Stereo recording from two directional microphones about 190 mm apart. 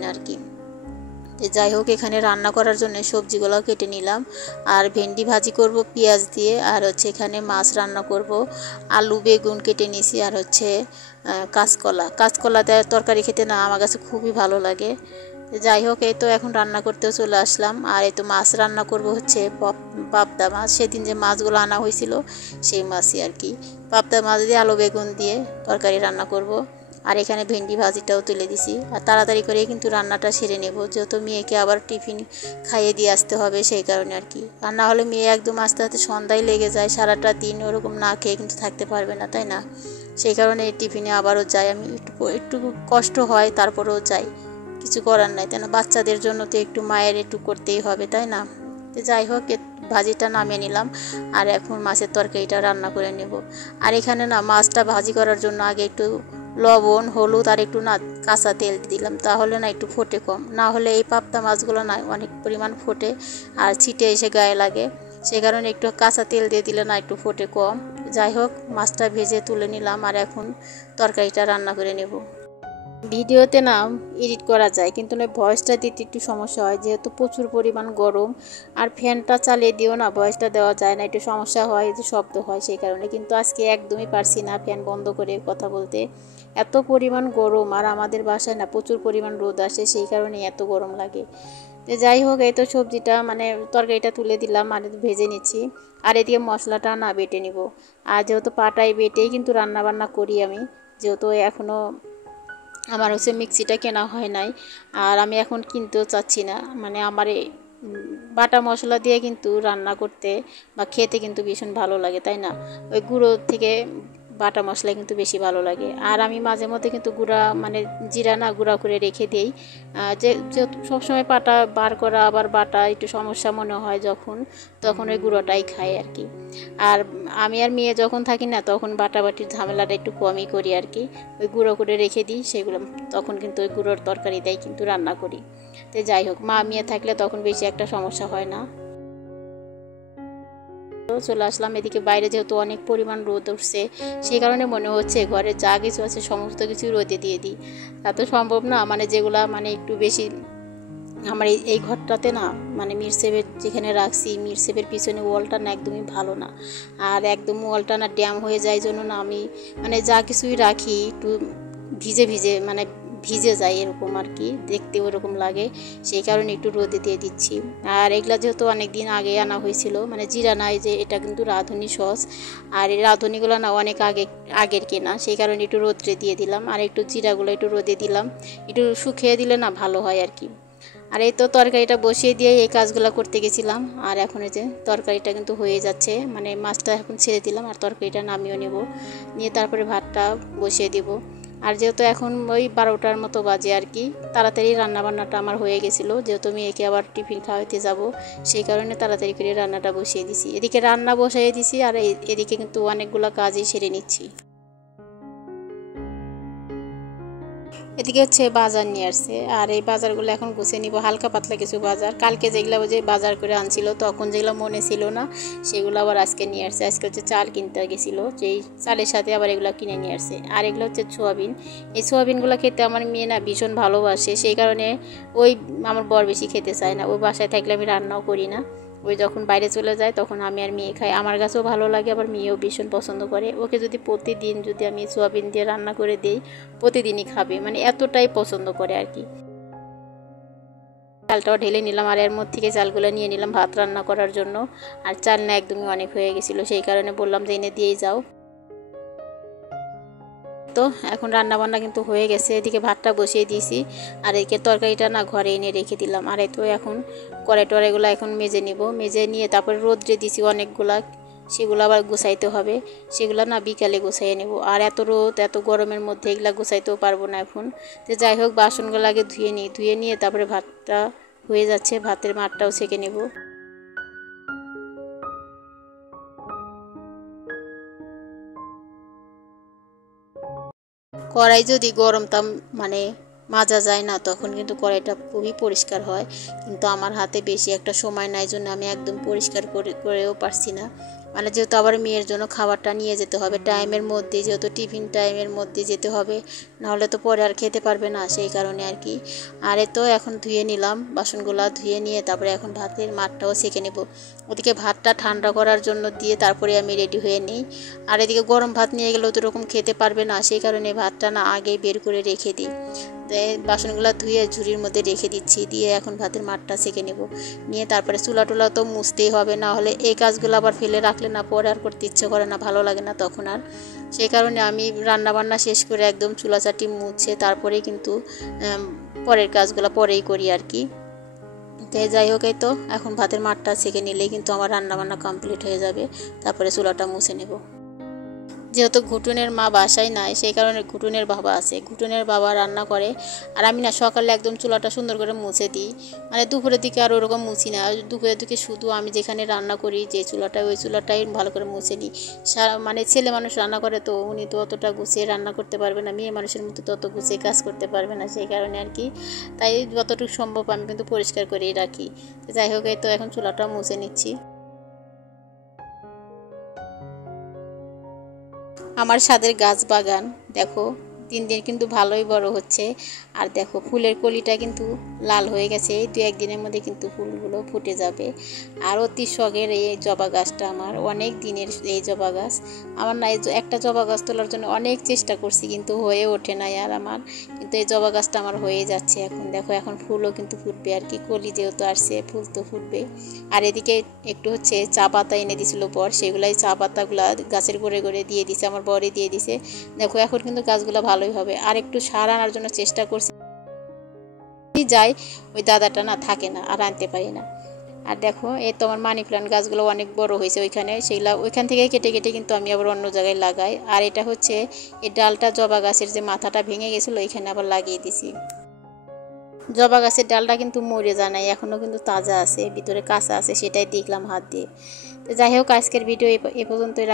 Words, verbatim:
আর কি। যাই হোক, এখানে রান্না করার জন্য সবজিগুলো কেটে নিলাম। আর ভেন্ডি ভাজি করব পেঁয়াজ দিয়ে, আর হচ্ছে এখানে মাছ রান্না করব। আলু বেগুন কেটে নিছি, আর হচ্ছে কাঁচকলা কাঁচকলা দেওয়ার তরকারি খেতে না আমার কাছে খুবই ভালো লাগে। যাই হোক, এই তো এখন রান্না করতেও চলে আসলাম। আর এই তো মাছ রান্না করব হচ্ছে পাবদা মাছ, সেদিন যে মাছগুলো আনা হয়েছিল সেই মাছই আর কি। পাবদা মাছ দিয়ে আলু বেগুন দিয়ে তরকারি রান্না করব। আর এখানে ভেন্ডি ভাজিটাও তুলে দিছি। আর তাড়াতাড়ি করে কিন্তু রান্নাটা সেরে নেব, যেহেতু মেয়েকে আবার টিফিন খাইয়ে দিয়ে আসতে হবে সেই কারণে আর কি। আর না হলে মেয়ে একদম আস্তে আস্তে সন্ধ্যায় লেগে যায়, সারাটা দিন ওরকম না খেয়ে কিন্তু থাকতে পারবে না, তাই না? সেই কারণে টিফিনে আবারও যাই আমি, একটু একটু কষ্ট হয় তারপরেও যাই, কিছু করার নাই, তাই না? বাচ্চাদের জন্য তো একটু মায়ের একটু করতেই হবে, তাই না? তো যাই হোক, ভাজিটা নামিয়ে নিলাম। আর এখন মাছের তরকারিটা রান্না করে নেব। আর এখানে না মাছটা ভাজি করার জন্য আগে একটু লবণ হলুদ আর একটু না কাঁচা তেল দিলাম, তাহলে না একটু ফোটে কম, না হলে এই পাবদা মাছগুলো না অনেক পরিমাণ ফোটে আর ছিটে এসে গায়ে লাগে, সেই কারণে একটু কাঁচা তেল দিয়ে দিলে না একটু ফোটে কম। যাই হোক, মাছটা ভেজে তুলে নিলাম। আর এখন তরকারিটা রান্না করে নেব। ভিডিওতে না এডিট করা যায়, কিন্তু না ভয়েসটা দিতে একটু সমস্যা হয়, যেহেতু প্রচুর পরিমাণ গরম আর ফ্যানটা চালিয়ে দিও না ভয়েসটা দেওয়া যায় না, একটু সমস্যা হয়, যে শব্দ হয় সেই কারণে। কিন্তু আজকে একদমই পারছি না ফ্যান বন্ধ করে কথা বলতে, এত পরিমাণ গরম। আর আমাদের বাসায় না প্রচুর পরিমাণ রোদ আসে, সেই কারণে এত গরম লাগে। তো যাই হোক, এই তো সবজিটা মানে তরকারিটা তুলে দিলাম আর ভেজে নিচ্ছি। আর এদিকে মশলাটা না বেটে নিব। আর যেহেতু পাটায় বেটেই কিন্তু রান্না বান্না করি আমি, যেহেতু এখনও আমার হচ্ছে মিক্সিটা কেনা হয় নাই, আর আমি এখন কিনতেও চাচ্ছি না। মানে আমার বাটা মশলা দিয়ে কিন্তু রান্না করতে বা খেতে কিন্তু ভীষণ ভালো লাগে, তাই না? ওই গুঁড়ো থেকে বাটা মশলা কিন্তু বেশি ভালো লাগে। আর আমি মাঝে মধ্যে কিন্তু গুঁড়া মানে জিরা না গুঁড়া করে রেখে দিই, যে সবসময় পাটা বার করা আবার বাটা একটু সমস্যা মনে হয় যখন, তখন ওই গুঁড়োটাই খাই আর কি। আর আমি আর মেয়ে যখন থাকি না তখন বাটাবাটির ঝামেলাটা একটু কমই করি আর কি, ওই গুঁড়ো করে রেখে দিই সেগুলো, তখন কিন্তু ওই গুঁড়োর তরকারিটাই কিন্তু রান্না করি। তো যাই হোক, মা মেয়ে থাকলে তখন বেশি একটা সমস্যা হয় না। চলে আসলাম এদিকে বাইরে, যেহেতু অনেক পরিমাণ রোদ উঠছে সেই কারণে মনে হচ্ছে ঘরে যা কিছু আছে সমস্ত কিছু রোদে দিয়ে দিই। তা তো সম্ভব না, মানে যেগুলা মানে একটু বেশি আমার এই ঘরটাতে না মানে মিরসেপের যেখানে রাখছি মিরসেপের পিছনে ওয়ালটা না একদমই ভালো না, আর একদম ওয়ালটা না ড্যাম হয়ে যায়, জন্য না আমি মানে যা কিছুই রাখি একটু ভিজে ভিজে মানে ভিজে যায় এরকম আর কি, দেখতে ওরকম লাগে, সেই কারণে একটু রোদে দিয়ে দিচ্ছি। আর এগুলা যেহেতু অনেক দিন আগে আনা হয়েছিল, মানে জিরা নাই যে এটা কিন্তু রাঁধুনি সস, আর এই রাঁধুনিগুলো না অনেক আগে আগের কেনা, সেই কারণে একটু রোদে দিয়ে দিলাম। আর একটু জিরাগুলো একটু রোদে দিলাম, একটু শুকিয়ে দিলে না ভালো হয় আর কি। আর এই তো তরকারিটা বসিয়ে দিয়ে এই কাজগুলো করতে গেছিলাম। আর এখন এই যে তরকারিটা কিন্তু হয়ে যাচ্ছে, মানে মাছটা এখন ছেড়ে দিলাম আর তরকারিটা নামিয়ে নেব, নিয়ে তারপরে ভাতটা বসিয়ে দিব। আর যেহেতু এখন ওই বারোটার মতো বাজে আর কি, তাড়াতাড়ি রান্নাবান্নাটা আমার হয়ে গেছিলো, যেহেতু মেয়েকে আবার টিফিন খাওয়াতে যাব সেই কারণে তাড়াতাড়ি করে রান্নাটা বসিয়ে দিছি। এদিকে রান্না বসিয়ে দিছি আর এদিকে কিন্তু অনেকগুলো কাজই সেরে নিচ্ছি। এদিকে হচ্ছে বাজার নিয়ে আসছে, আর এই বাজারগুলো এখন গুছিয়ে নিব, হালকা পাতলা কিছু বাজার। কালকে যেগুলো যে বাজার করে আনছিল তখন যেগুলো মনে ছিল না সেগুলো আবার আজকে নিয়ে আসছে। আজকে হচ্ছে চাল কিনতে গেছিলো, যেই চালের সাথে আবার এগুলো কিনে নিয়ে আসছে। আর এগুলো হচ্ছে সোয়াবিন, এই সোয়াবিনগুলো খেতে আমার মেয়ে না ভীষণ ভালোবাসে, সেই কারণে ওই আমার বর বেশি খেতে চায় না, ওই বাসায় থাকলে আমি রান্নাও করি না। ওই যখন বাইরে চলে যায় তখন আমি আর মেয়ে খাই। আমার কাছেও ভালো লাগে, আবার মেয়েও ভীষণ পছন্দ করে। ওকে যদি প্রতিদিন যদি আমি সোয়াবিন দিয়ে রান্না করে দিই প্রতিদিনই খাবে, মানে এতটাই পছন্দ করে আর কি। চালটাও ঢেলে নিলাম আর এর মধ্যে থেকে চালগুলো নিয়ে নিলাম ভাত রান্না করার জন্য। আর চাল না একদমই অনেক হয়ে গেছিলো, সেই কারণে বললাম যে এনে দিয়েই যাও। তো এখন রান্না বান্না কিন্তু হয়ে গেছে, এদিকে ভাতটা বসিয়ে দিয়েছি আর এদিকে তরকারিটা না ঘরে এনে রেখে দিলাম। আর এই তো এখন কড়াই টড়াইগুলো এখন মেজে নিব, মেজে নিয়ে তারপরে রোদ্রে দিছি অনেকগুলা, সেগুলো আবার গুছাইতে হবে, সেগুলো না বিকালে গুছাইয়ে নেব। আর এত রোদ এত গরমের মধ্যে এগুলা গুছাইতেও পারবো না এখন। তো যাই হোক বাসনগুলো আগে ধুয়ে নিই, ধুয়ে নিয়ে তারপরে ভাতটা হয়ে যাচ্ছে, ভাতের মাঠটাও ছেঁকে নেব। কড়াই যদি গরমটা মানে মাজা যায় না তখন কিন্তু কড়াইটা খুবই পরিষ্কার হয়, কিন্তু আমার হাতে বেশি একটা সময় নাই জন্য আমি একদম পরিষ্কার করে করেও পারছি না। মানে যেহেতু আবার মেয়ের জন্য খাবারটা নিয়ে যেতে হবে টাইমের মধ্যে, যেহেতু টিফিন টাইমের মধ্যে যেতে হবে, নাহলে তো পরে আর খেতে পারবে না, সেই কারণে আর কি। আর এ তো এখন ধুয়ে নিলাম বাসনগুলা, ধুয়ে নিয়ে তারপরে এখন ভাতের মাঠটাও ছেঁকে নেব। ওদিকে ভাতটা ঠান্ডা করার জন্য দিয়ে তারপরে আমি রেডি হয়ে নিই। আর এদিকে গরম ভাত নিয়ে গেলেও তো এরকম খেতে পারবে না, সেই কারণে ভাতটা না আগেই বের করে রেখে দিই। বাসনগুলো ধুয়ে ঝুড়ির মধ্যে রেখে দিচ্ছি, দিয়ে এখন ভাতের মাঠটা ছেঁকে নেব, নিয়ে তারপরে চুলা টুলা তো মুছতেই হবে, না হলে এই কাজগুলো আবার ফেলে রাখলে না পরে আর করতে ইচ্ছে করে না, ভালো লাগে না তখন আর। সেই কারণে আমি রান্না বান্না শেষ করে একদম চুলা চাটি মুছে তারপরেই কিন্তু পরের কাজগুলো পরেই করি আর কি। তো যাই হোক এই তো এখন ভাতের মাঠটা ছেঁকে নিলেই কিন্তু আমার রান্না বান্না কমপ্লিট হয়ে যাবে, তারপরে চুলাটা মুছে নেব। যেহেতু ঘুটুনের মা বাসায় নাই সেই কারণে ঘুটুনের বাবা আছে, ঘুটুনের বাবা রান্না করে। আর আমি না সকালে একদম চুলাটা সুন্দর করে মুছে দিই, মানে দুপুরের দিকে আর ওরকম মুছি না, দুপুরের দিকে শুধু আমি যেখানে রান্না করি যে চুলাটা ওই চুলাটাই ভালো করে মুছে নিই। মানে ছেলে মানুষ রান্না করে তো উনি তো অতটা গুছিয়ে রান্না করতে পারবে না, মেয়ে মানুষের মতো তো অত গুছিয়ে কাজ করতে পারবে না, সেই কারণে আর কি। তাই যতটুকু সম্ভব আমি কিন্তু পরিষ্কার করেই রাখি। যাই হোক এই তো এখন চুলাটা মুছে নিচ্ছি। আমার ছাদের গাছ বাগান দেখো দিন দিন কিন্তু ভালোই বড় হচ্ছে। আর দেখো ফুলের কলিটা কিন্তু লাল হয়ে গেছে, এই দু একদিনের মধ্যে কিন্তু ফুলগুলো ফুটে যাবে। আর অতি শখের এই জবা গাছটা আমার, অনেক দিনের এই জবা গাছ আমার না, এই একটা জবা গাছ তোলার জন্য অনেক চেষ্টা করছি কিন্তু হয়ে ওঠে না আর আমার, কিন্তু এই জবা গাছটা আমার হয়ে যাচ্ছে এখন। দেখো এখন ফুলও কিন্তু ফুটবে আর কি, কলি যেহেতু আসছে ফুল তো ফুটবে। আর এদিকে একটু হচ্ছে চা পাতা এনে দিছিল বর, সেগুলাই চা পাতাগুলা গাছের গোড়ে গোড়ে দিয়ে দিছে, আমার বরই দিয়ে দিছে। দেখো এখন কিন্তু গাছগুলো ভালোই হবে। আর একটু সার আনার জন্য চেষ্টা করছি, যাই ওই দাদাটা না থাকে না আর আনতে পারি না। আর দেখো এই তো আমার মানি প্ল্যান্ট গাছগুলো অনেক বড় হয়েছে ওইখানে, সেইগুলা ওইখান থেকে কেটে কেটে কিন্তু আমি আবার অন্য জায়গায় লাগাই। আর এটা হচ্ছে এই ডালটা জবা গাছের যে মাথাটা ভেঙে গেছিলো ওইখানে আবার লাগিয়ে দিছি। জবা গাছের ডালটা কিন্তু মরে যায় নাই, এখনও কিন্তু তাজা আছে, ভিতরে কাঁচা আছে, সেটাই দেখলাম হাত দিয়ে। তো যাই হোক আজকের ভিডিও এ পর্যন্ত।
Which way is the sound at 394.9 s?
35° left (ahead or behind).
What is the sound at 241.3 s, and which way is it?
A woman's voice, 35° left (ahead or behind).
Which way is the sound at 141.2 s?
30° left (ahead or behind).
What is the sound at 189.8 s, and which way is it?
A woman's voice, 40° left (ahead or behind).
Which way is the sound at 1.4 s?
40° left (ahead or behind).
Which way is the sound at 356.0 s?
35° left (ahead or behind).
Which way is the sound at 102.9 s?
35° left (ahead or behind).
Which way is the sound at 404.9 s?
35° left (ahead or behind).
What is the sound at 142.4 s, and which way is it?
A woman's voice, 35° left (ahead or behind).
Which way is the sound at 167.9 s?
40° left (ahead or behind).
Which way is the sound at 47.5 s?
40° left (ahead or behind).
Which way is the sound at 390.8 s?
35° left (ahead or behind).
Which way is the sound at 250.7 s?
35° left (ahead or behind).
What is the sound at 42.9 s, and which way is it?
A woman's voice, 40° left (ahead or behind).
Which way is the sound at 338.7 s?
40° left (ahead or behind).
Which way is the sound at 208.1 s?
30° left (ahead or behind).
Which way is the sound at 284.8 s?
35° left (ahead or behind).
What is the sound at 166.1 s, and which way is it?
A woman's voice, 35° left (ahead or behind).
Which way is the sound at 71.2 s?
40° left (ahead or behind).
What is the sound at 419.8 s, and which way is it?
A woman's voice, 40° left (ahead or behind).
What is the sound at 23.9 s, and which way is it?
A woman's voice, 40° left (ahead or behind).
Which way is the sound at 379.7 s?
30° left (ahead or behind).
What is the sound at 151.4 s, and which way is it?
A woman's voice, 35° left (ahead or behind).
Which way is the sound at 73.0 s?
40° left (ahead or behind).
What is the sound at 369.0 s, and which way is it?
A woman's voice, 35° left (ahead or behind).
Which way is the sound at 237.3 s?
30° left (ahead or behind).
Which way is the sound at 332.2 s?
40° left (ahead or behind).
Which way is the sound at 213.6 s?
30° left (ahead or behind).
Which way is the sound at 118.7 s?
40° left (ahead or behind).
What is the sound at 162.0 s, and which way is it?
A woman's voice, 35° left (ahead or behind).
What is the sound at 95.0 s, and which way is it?
A woman's voice, 40° left (ahead or behind).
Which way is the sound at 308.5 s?
40° left (ahead or behind).